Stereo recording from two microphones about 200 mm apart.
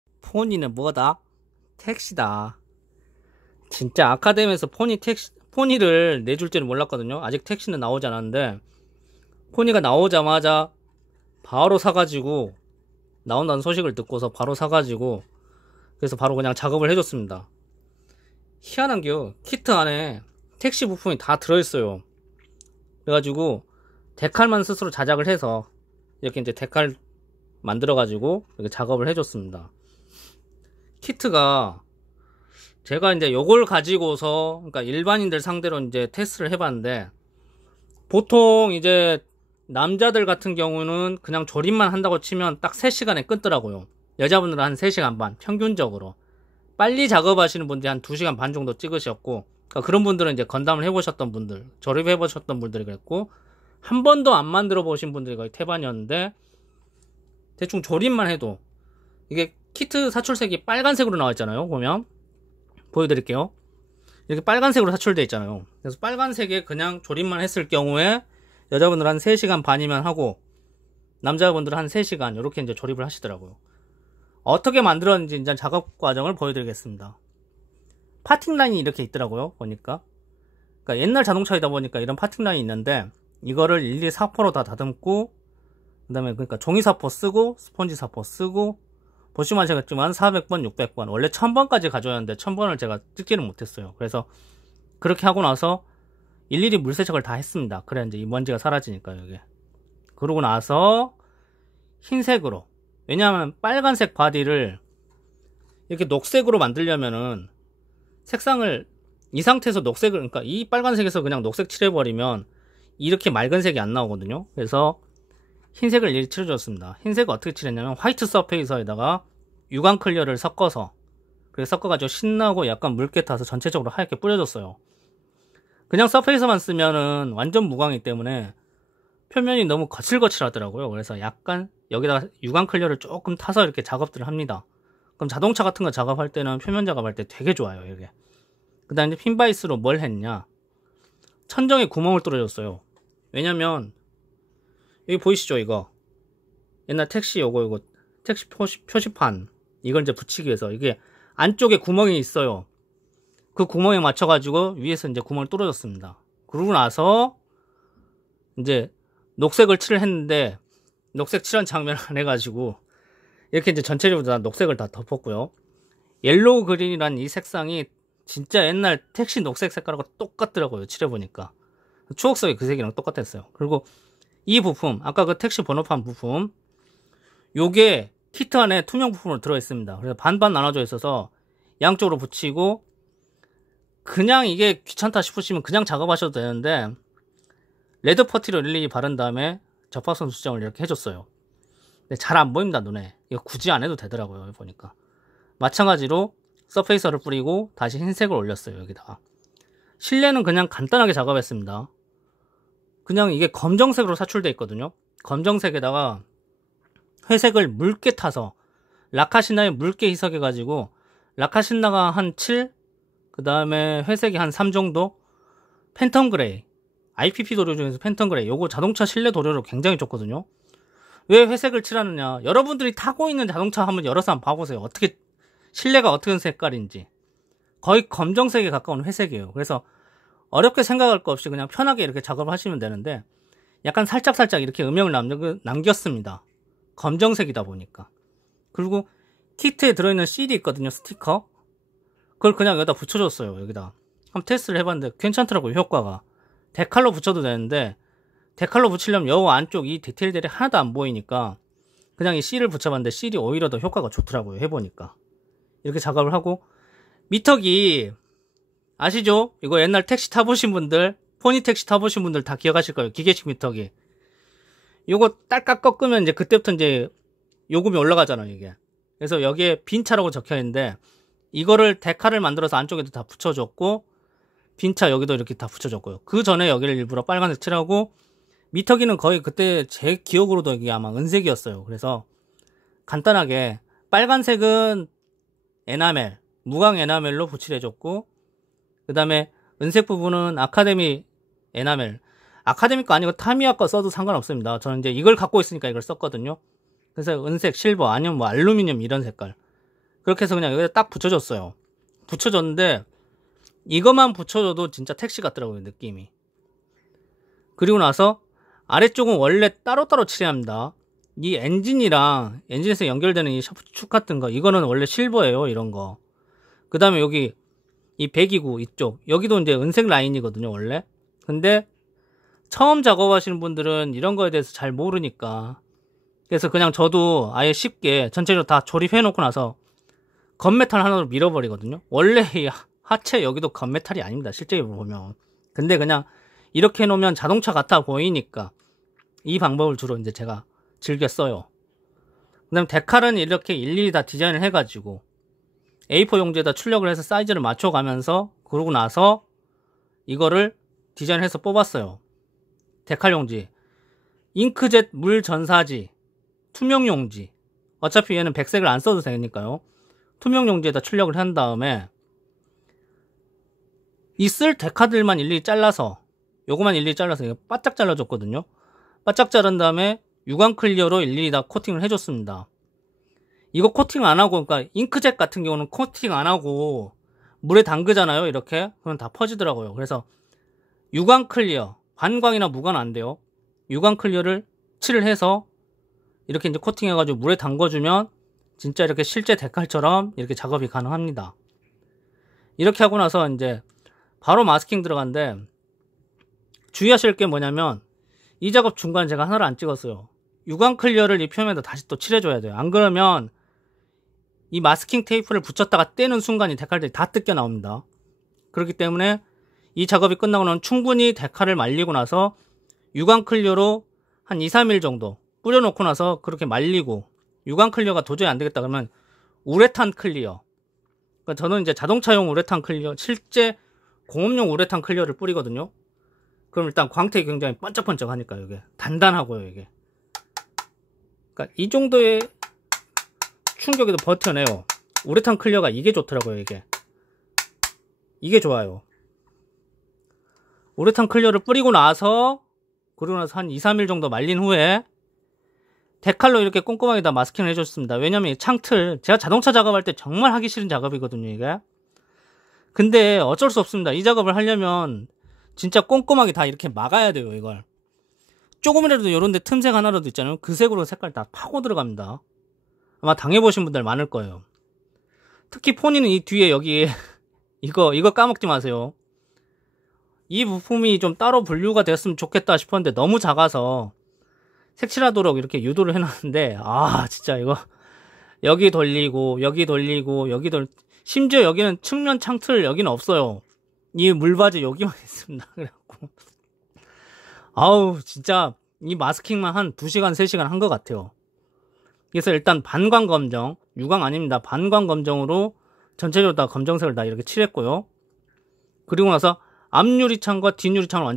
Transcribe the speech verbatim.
포니는 뭐다? 택시다. 진짜 아카데미에서 포니 택시, 포니를 내줄 줄은 몰랐거든요. 아직 택시는 나오지 않았는데 포니가 나오자마자 바로 사가지고, 나온다는 소식을 듣고서 바로 사가지고, 그래서 바로 그냥 작업을 해줬습니다. 희한한겨, 키트 안에 택시 부품이 다 들어있어요. 그래가지고 데칼만 스스로 자작을 해서 이렇게 이제 데칼 만들어가지고 이렇게 작업을 해줬습니다. 키트가 제가 이제 요걸 가지고서, 그러니까 일반인들 상대로 이제 테스트를 해봤는데, 보통 이제 남자들 같은 경우는 그냥 조립만 한다고 치면 딱 세 시간에 끊더라고요. 여자분들은 한 세 시간 반, 평균적으로. 빨리 작업하시는 분들이 한 두 시간 반 정도 찍으셨고, 그러니까 그런 분들은 이제 건담을 해보셨던 분들, 조립해보셨던 분들이 그랬고, 한 번도 안 만들어 보신 분들이 거의 태반이었는데, 대충 조립만 해도, 이게 키트 사출색이 빨간색으로 나와 있잖아요. 보면 보여드릴게요. 이렇게 빨간색으로 사출되어 있잖아요. 그래서 빨간색에 그냥 조립만 했을 경우에 여자분들 한 세 시간 반이면 하고, 남자분들은 한 세 시간 이렇게 이제 조립을 하시더라고요. 어떻게 만들었는지 이제 작업 과정을 보여드리겠습니다. 파팅 라인이 이렇게 있더라고요. 보니까, 그러니까 옛날 자동차이다 보니까 이런 파팅 라인이 있는데, 이거를 일일이 사포로 다 다듬고, 그 다음에 그러니까 종이 사포 쓰고 스펀지 사포 쓰고, 보시면 아시겠지만 사백 번, 육백 번, 원래 천 번까지 가져야 하는데 천 번을 제가 찍지는 못했어요. 그래서 그렇게 하고 나서 일일이 물세척을 다 했습니다. 그래 이제 이 먼지가 사라지니까 여기. 그러고 나서 흰색으로, 왜냐하면 빨간색 바디를 이렇게 녹색으로 만들려면은 색상을 이 상태에서 녹색을, 그러니까 이 빨간색에서 그냥 녹색 칠해버리면 이렇게 맑은 색이 안 나오거든요. 그래서 흰색을 일일이 칠해줬습니다. 흰색을 어떻게 칠했냐면 화이트 서페이서에다가 유광 클리어를 섞어서, 그래서 섞어가지고 신나고 약간 묽게 타서 전체적으로 하얗게 뿌려줬어요. 그냥 서페이서만 쓰면은 완전 무광이기 때문에 표면이 너무 거칠거칠하더라고요. 그래서 약간 여기다가 유광 클리어를 조금 타서 이렇게 작업들을 합니다. 그럼 자동차 같은 거 작업할 때는 표면 작업할 때 되게 좋아요. 이게. 그 다음에 핀바이스로 뭘 했냐, 천정에 구멍을 뚫어줬어요. 왜냐면 여기 보이시죠? 이거 옛날 택시 요거 요거 택시 표시, 표시판 이걸 이제 붙이기 위해서 이게 안쪽에 구멍이 있어요. 그 구멍에 맞춰 가지고 위에서 이제 구멍을 뚫어줬습니다. 그러고 나서 이제 녹색을 칠을 했는데, 녹색 칠한 장면을 안 해가지고 이렇게 이제 전체적으로 다 녹색을 다 덮었고요. 옐로우 그린이란 이 색상이 진짜 옛날 택시 녹색 색깔하고 똑같더라고요. 칠해보니까 추억 속의 그 색이랑 똑같았어요. 그리고 이 부품, 아까 그 택시 번호판 부품, 요게 키트 안에 투명 부품으로 들어있습니다. 그래서 반반 나눠져 있어서 양쪽으로 붙이고, 그냥 이게 귀찮다 싶으시면 그냥 작업하셔도 되는데, 레드 퍼티를 일일이 바른 다음에 접합선 수정을 이렇게 해줬어요. 근데 잘 안 보입니다, 눈에. 이거 굳이 안 해도 되더라고요, 보니까. 마찬가지로 서페이서를 뿌리고 다시 흰색을 올렸어요, 여기다가. 실내는 그냥 간단하게 작업했습니다. 그냥 이게 검정색으로 사출되어 있거든요. 검정색에다가 회색을 묽게 타서 라카시나에 묽게 희석해 가지고, 라카시나가 한 칠, 그 다음에 회색이 한 삼 정도, 팬텀 그레이, 아이피피 도료 중에서 팬텀 그레이, 요거 자동차 실내 도료로 굉장히 좋거든요. 왜 회색을 칠하느냐, 여러분들이 타고 있는 자동차 한번 열어서 한번 봐보세요. 어떻게 실내가 어떤 색깔인지. 거의 검정색에 가까운 회색이에요. 그래서 어렵게 생각할 거 없이 그냥 편하게 이렇게 작업을 하시면 되는데, 약간 살짝살짝 이렇게 음영을 남겨, 남겼습니다. 검정색이다 보니까. 그리고 키트에 들어있는 씨디 있거든요, 스티커. 그걸 그냥 여기다 붙여줬어요. 여기다 한번 테스트를 해봤는데 괜찮더라고요, 효과가. 데칼로 붙여도 되는데, 데칼로 붙이려면 요 안쪽 이 디테일들이 하나도 안 보이니까 그냥 이 C를 붙여봤는데 C이 오히려 더 효과가 좋더라고요, 해보니까. 이렇게 작업을 하고, 미터기 아시죠? 이거 옛날 택시 타보신 분들, 포니 택시 타보신 분들 다 기억하실 거예요. 기계식 미터기. 요거 딸깍 꺾으면 이제 그때부터 이제 요금이 올라가잖아요, 이게. 그래서 여기에 빈차라고 적혀 있는데, 이거를 데칼을 만들어서 안쪽에도 다 붙여줬고, 빈차 여기도 이렇게 다 붙여줬고요. 그 전에 여기를 일부러 빨간색 칠하고, 미터기는 거의 그때 제 기억으로도 이게 아마 은색이었어요. 그래서 간단하게 빨간색은 에나멜, 무광 에나멜로 붙일해줬고, 그 다음에 은색 부분은 아카데미 에나멜. 아카데미 거 아니고 타미야 거 써도 상관없습니다. 저는 이제 이걸 갖고 있으니까 이걸 썼거든요. 그래서 은색, 실버, 아니면 뭐 알루미늄 이런 색깔. 그렇게 해서 그냥 여기다 딱 붙여줬어요. 붙여줬는데, 이것만 붙여줘도 진짜 택시 같더라고요, 느낌이. 그리고 나서 아래쪽은 원래 따로따로 칠해야 합니다. 이 엔진이랑 엔진에서 연결되는 이 샤프트 같은 거, 이거는 원래 실버예요, 이런 거. 그 다음에 여기 이 배기구 이쪽, 여기도 이제 은색 라인이거든요, 원래. 근데 처음 작업하시는 분들은 이런 거에 대해서 잘 모르니까, 그래서 그냥 저도 아예 쉽게 전체적으로 다 조립해 놓고 나서 건메탈 하나로 밀어버리거든요. 원래 이 하체 여기도 건메탈이 아닙니다, 실제 보면. 근데 그냥 이렇게 해놓으면 자동차 같아 보이니까 이 방법을 주로 이제 제가 즐겨 써요. 그 다음에 데칼은 이렇게 일일이 다 디자인을 해가지고 에이포 용지에다 출력을 해서 사이즈를 맞춰가면서, 그러고 나서 이거를 디자인해서 뽑았어요. 데칼 용지, 잉크젯 물 전사지, 투명 용지. 어차피 얘는 백색을 안 써도 되니까요. 투명 용지에다 출력을 한 다음에 이 쓸 데칼들만 일일이 잘라서, 요거만 일일이 잘라서 이거 바짝 잘라줬거든요. 바짝 자른 다음에 유광 클리어로 일일이 다 코팅을 해줬습니다. 이거 코팅 안 하고, 그러니까 잉크젯 같은 경우는 코팅 안 하고 물에 담그잖아요, 이렇게. 그럼 다 퍼지더라고요. 그래서 유광 클리어, 반광이나 무광은 안 돼요. 유광 클리어를 칠을 해서 이렇게 이제 코팅해가지고 물에 담궈주면 진짜 이렇게 실제 데칼처럼 이렇게 작업이 가능합니다. 이렇게 하고 나서 이제 바로 마스킹 들어간데, 주의하실 게 뭐냐면 이 작업 중간에 제가 하나를 안 찍었어요. 유광 클리어를 이 표면에다 다시 또 칠해줘야 돼요. 안 그러면 이 마스킹 테이프를 붙였다가 떼는 순간 이 데칼들이 다 뜯겨 나옵니다. 그렇기 때문에 이 작업이 끝나고는 충분히 데칼을 말리고 나서 유광 클리어로 한 이, 삼 일 정도 뿌려놓고 나서 그렇게 말리고, 유광 클리어가 도저히 안 되겠다 그러면 우레탄 클리어, 그러니까 저는 이제 자동차용 우레탄 클리어, 실제 공업용 우레탄 클리어를 뿌리거든요. 그럼 일단 광택이 굉장히 번쩍번쩍 하니까 이게 단단하고요, 이게. 그러니까 이 정도의 충격에도 버텨내요. 우레탄 클리어가 이게 좋더라고요, 이게. 이게 좋아요. 우레탄 클리어를 뿌리고 나서, 그러고 나서 한 이, 삼 일 정도 말린 후에 데칼로 이렇게 꼼꼼하게 다 마스킹을 해줬습니다. 왜냐면 이 창틀, 제가 자동차 작업할 때 정말 하기 싫은 작업이거든요, 이게. 근데 어쩔 수 없습니다. 이 작업을 하려면 진짜 꼼꼼하게 다 이렇게 막아야 돼요, 이걸. 조금이라도 요런데 틈색 하나라도 있잖아요. 그 색으로 색깔 다 파고 들어갑니다. 아마 당해보신 분들 많을 거예요. 특히 포니는 이 뒤에 여기 이거 이거 까먹지 마세요. 이 부품이 좀 따로 분류가 되었으면 좋겠다 싶었는데 너무 작아서 색칠하도록 이렇게 유도를 해놨는데, 아 진짜 이거 여기 돌리고 여기 돌리고 여기 돌 심지어 여기는 측면 창틀 여기는 없어요. 이 물바지 여기만 있습니다. 그래갖고 아우 진짜 이 마스킹만 한 두 시간 세 시간 한 것 같아요. 그래서 일단 반광 검정, 유광 아닙니다. 반광 검정으로 전체적으로 다 검정색을 다 이렇게 칠했고요. 그리고 나서 앞유리창과 뒷유리창을 완전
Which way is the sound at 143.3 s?
Centre (ahead or behind).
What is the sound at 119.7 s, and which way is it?
Speech, centre (ahead or behind).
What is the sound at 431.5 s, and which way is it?
Speech, 5° left (ahead or behind).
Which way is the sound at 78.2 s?
10° right (ahead or behind).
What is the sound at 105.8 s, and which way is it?
Speech, centre (ahead or behind).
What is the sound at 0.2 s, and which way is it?
Speech, 35° right (ahead or behind).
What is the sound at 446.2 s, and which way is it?
Speech, centre (ahead or behind).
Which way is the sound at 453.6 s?
Centre (ahead or behind).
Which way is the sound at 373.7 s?
5° left (ahead or behind).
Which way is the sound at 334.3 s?
10° left (ahead or behind).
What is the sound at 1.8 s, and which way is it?
Speech, 15° right (ahead or behind).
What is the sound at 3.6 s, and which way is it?
Speech, 10° right (ahead or behind).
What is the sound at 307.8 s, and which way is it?
Speech, centre (ahead or behind).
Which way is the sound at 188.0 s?
Centre (ahead or behind).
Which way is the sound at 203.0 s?
10° right (ahead or behind).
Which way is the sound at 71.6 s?
5° right (ahead or behind).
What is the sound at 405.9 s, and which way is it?
Speech, centre (ahead or behind).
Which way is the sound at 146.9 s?
5° left (ahead or behind).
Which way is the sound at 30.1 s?
Centre (ahead or behind).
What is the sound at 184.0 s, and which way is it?
Speech, 5° right (ahead or behind).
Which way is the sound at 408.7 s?
Centre (ahead or behind).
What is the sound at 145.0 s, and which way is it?
Speech, centre (ahead or behind).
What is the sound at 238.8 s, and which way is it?
Speech, 5° right (ahead or behind).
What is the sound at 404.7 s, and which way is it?
Speech, centre (ahead or behind).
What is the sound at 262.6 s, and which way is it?
A man's voice, 5° right (ahead or behind).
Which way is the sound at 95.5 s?
5° right (ahead or behind).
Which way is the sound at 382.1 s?
5° left (ahead or behind).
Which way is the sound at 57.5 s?
Centre (ahead or behind).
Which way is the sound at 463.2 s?
5° left (ahead or behind).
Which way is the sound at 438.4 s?
10° left (ahead or behind).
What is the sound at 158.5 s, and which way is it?
Speech, centre (ahead or behind).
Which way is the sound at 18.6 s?
5° left (ahead or behind).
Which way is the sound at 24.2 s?
5° left (ahead or behind).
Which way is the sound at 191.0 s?
Centre (ahead or behind).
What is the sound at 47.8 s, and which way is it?
Speech, centre (ahead or behind).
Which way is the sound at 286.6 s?
10° right (ahead or behind).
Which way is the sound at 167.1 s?
Centre (ahead or behind).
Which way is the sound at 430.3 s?
Centre (ahead or behind).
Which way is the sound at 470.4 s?
5° left (ahead or behind).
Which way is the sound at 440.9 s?
10° left (ahead or behind).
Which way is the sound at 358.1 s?
5° left (ahead or behind).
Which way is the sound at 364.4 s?
Centre (ahead or behind).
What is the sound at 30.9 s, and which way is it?
Speech, 5° left (ahead or behind).